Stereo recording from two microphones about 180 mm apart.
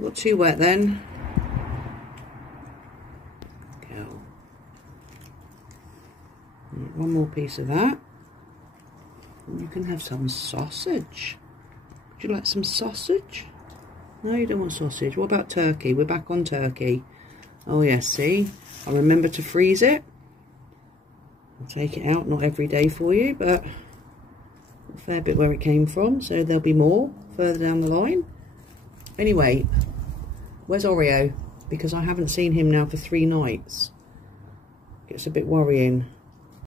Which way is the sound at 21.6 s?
35° right (ahead or behind).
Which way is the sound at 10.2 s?
35° right (ahead or behind).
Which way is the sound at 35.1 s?
40° right (ahead or behind).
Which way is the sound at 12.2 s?
35° right (ahead or behind).